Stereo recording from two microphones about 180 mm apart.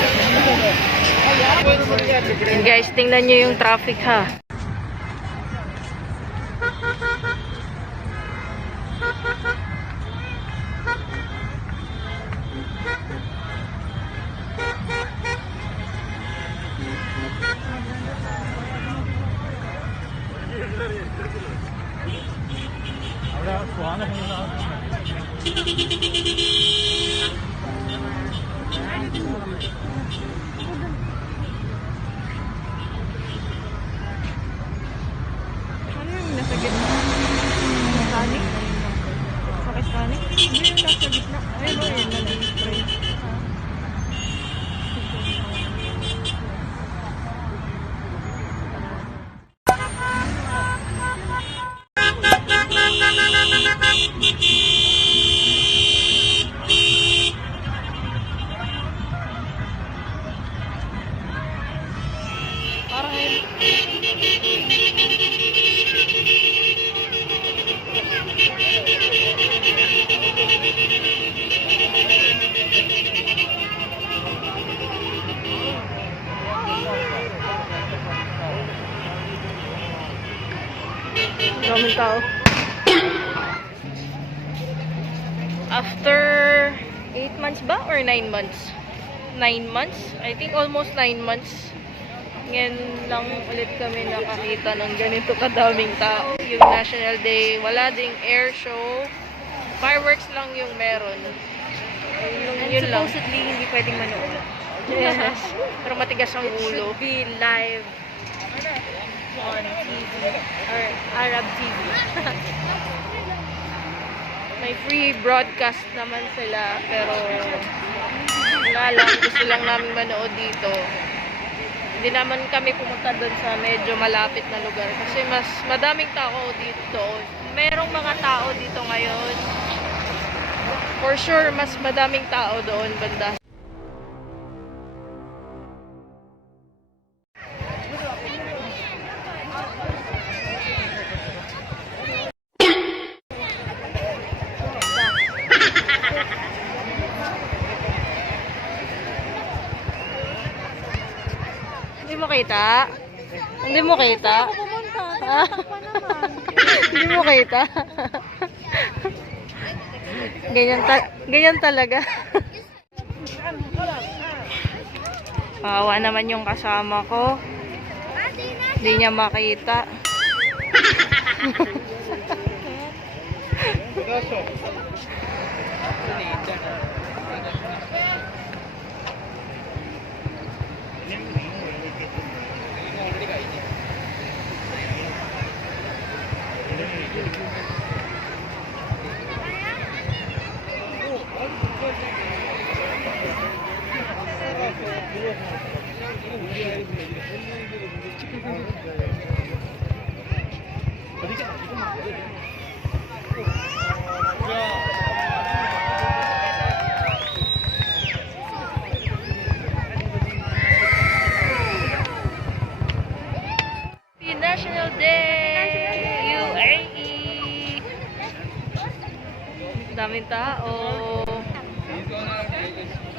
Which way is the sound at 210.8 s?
Centre (ahead or behind).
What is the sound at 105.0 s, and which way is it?
Speech, 10° right (ahead or behind).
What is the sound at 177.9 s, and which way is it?
Run, 30° right (ahead or behind).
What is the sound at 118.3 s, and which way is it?
Speech, centre (ahead or behind).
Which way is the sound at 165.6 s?
10° left (ahead or behind).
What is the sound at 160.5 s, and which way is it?
Speech, 25° left (ahead or behind).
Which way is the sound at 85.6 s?
5° left (ahead or behind).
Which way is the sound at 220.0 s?
5° right (ahead or behind).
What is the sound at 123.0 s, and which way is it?
Speech, 10° left (ahead or behind).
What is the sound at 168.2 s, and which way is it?
Children playing, 45° right (ahead or behind).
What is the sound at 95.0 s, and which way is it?
Speech, 10° right (ahead or behind).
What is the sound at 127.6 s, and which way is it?
Speech, centre (ahead or behind).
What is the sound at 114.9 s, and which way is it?
Speech, 5° right (ahead or behind).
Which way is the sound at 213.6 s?
30° left (ahead or behind).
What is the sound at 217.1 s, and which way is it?
Music, 5° right (ahead or behind).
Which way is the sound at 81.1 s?
Centre (ahead or behind).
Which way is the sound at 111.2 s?
15° left (ahead or behind).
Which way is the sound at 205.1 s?
5° left (ahead or behind).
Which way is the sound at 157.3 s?
20° left (ahead or behind).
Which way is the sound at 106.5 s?
15° left (ahead or behind).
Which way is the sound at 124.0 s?
5° right (ahead or behind).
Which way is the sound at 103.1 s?
50° left (ahead or behind).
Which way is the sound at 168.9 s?
15° left (ahead or behind).